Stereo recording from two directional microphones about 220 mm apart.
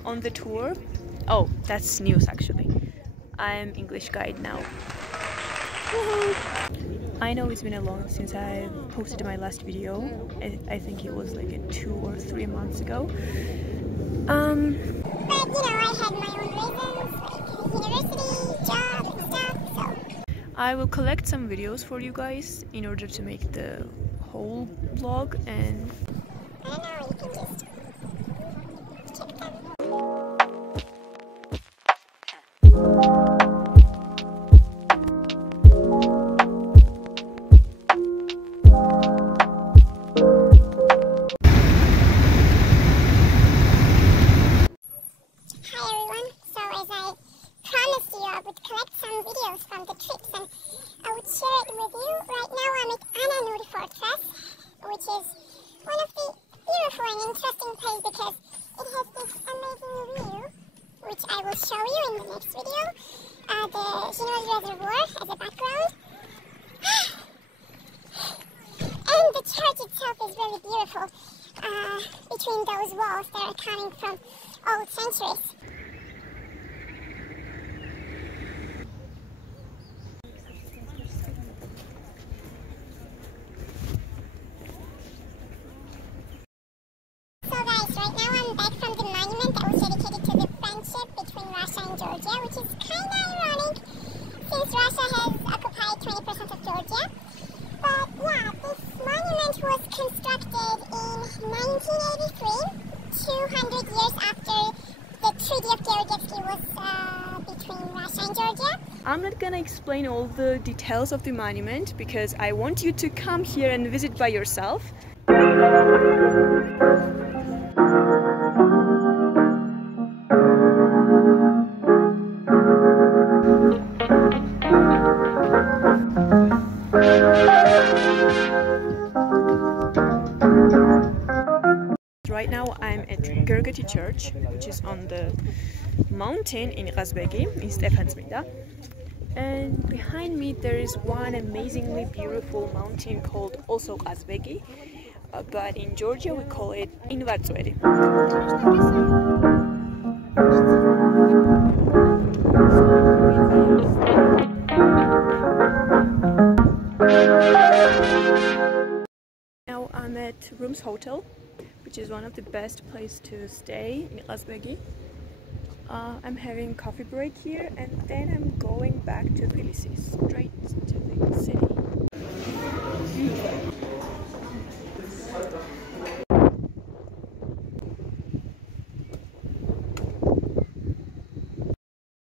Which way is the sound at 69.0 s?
5° right (ahead or behind).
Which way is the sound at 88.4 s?
Centre (ahead or behind).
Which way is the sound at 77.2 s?
45° left (ahead or behind).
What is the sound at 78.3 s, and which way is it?
Vehicle, 50° right (ahead or behind).